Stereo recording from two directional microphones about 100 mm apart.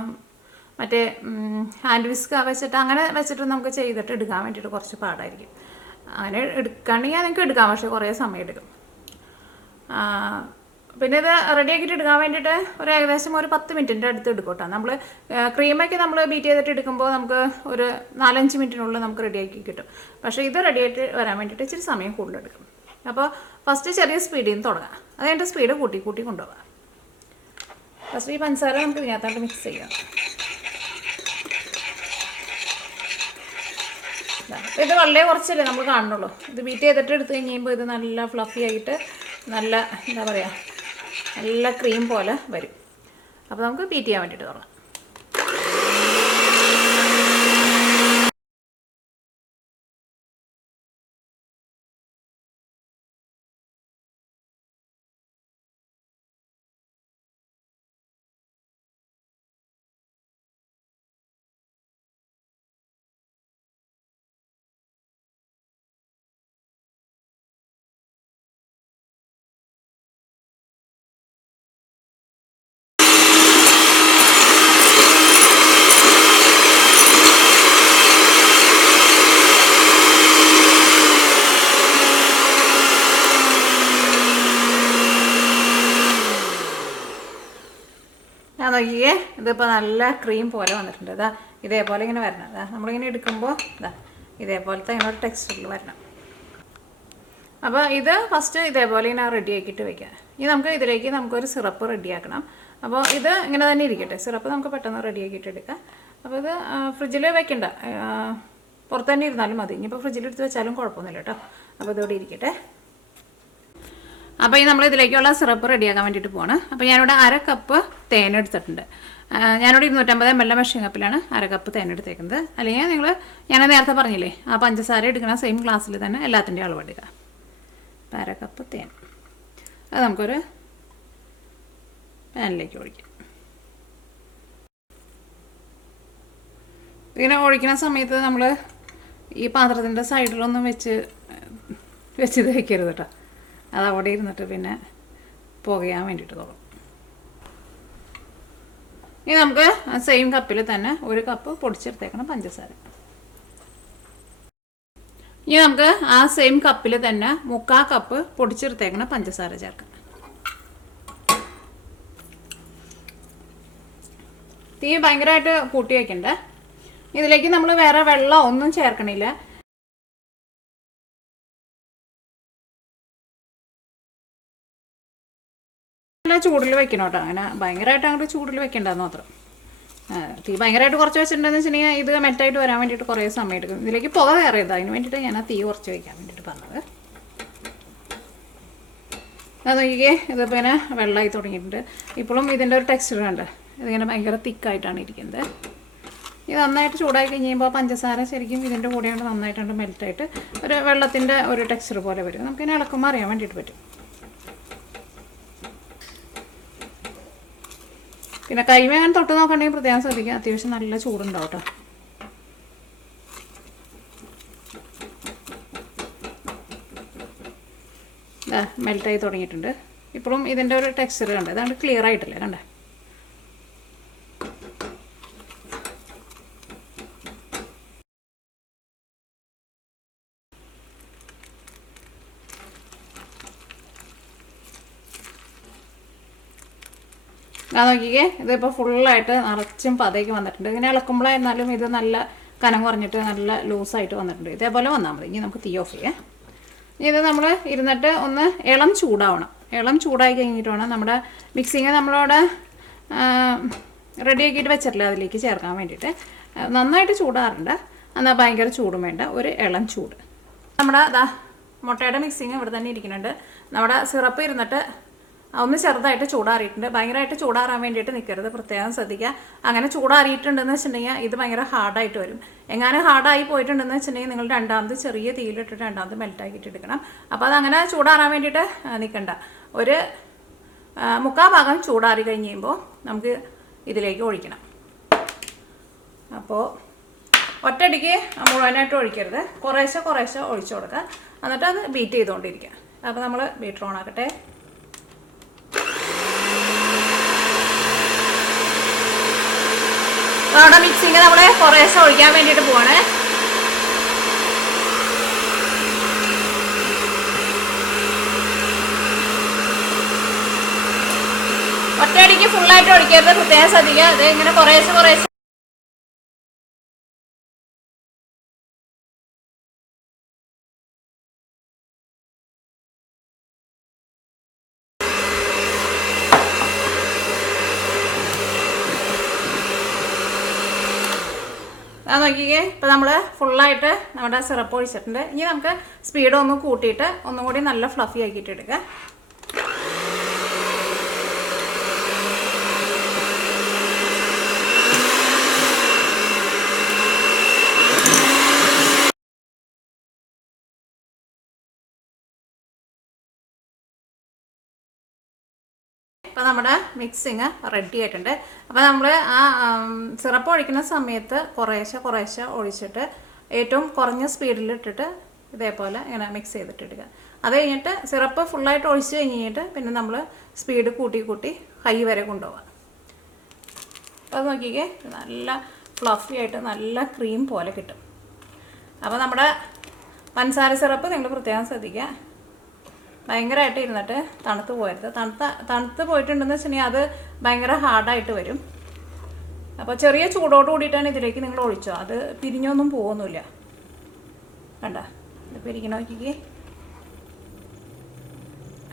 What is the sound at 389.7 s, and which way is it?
A woman's voice, 20° right (ahead or behind).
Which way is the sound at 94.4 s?
20° right (ahead or behind).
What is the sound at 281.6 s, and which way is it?
Speech, 20° right (ahead or behind).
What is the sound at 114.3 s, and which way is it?
A woman's voice, 65° left (ahead or behind).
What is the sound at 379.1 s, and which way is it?
A woman's voice, 15° right (ahead or behind).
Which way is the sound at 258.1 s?
35° left (ahead or behind).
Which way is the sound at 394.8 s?
20° right (ahead or behind).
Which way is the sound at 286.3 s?
25° right (ahead or behind).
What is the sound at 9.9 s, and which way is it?
A woman's voice, 25° right (ahead or behind).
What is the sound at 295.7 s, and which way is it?
Blender, 10° right (ahead or behind).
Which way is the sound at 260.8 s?
25° right (ahead or behind).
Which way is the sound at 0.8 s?
25° right (ahead or behind).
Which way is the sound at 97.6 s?
20° right (ahead or behind).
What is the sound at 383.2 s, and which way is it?
A woman's voice, 20° right (ahead or behind).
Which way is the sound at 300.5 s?
25° right (ahead or behind).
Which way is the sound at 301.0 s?
25° right (ahead or behind).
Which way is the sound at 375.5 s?
10° right (ahead or behind).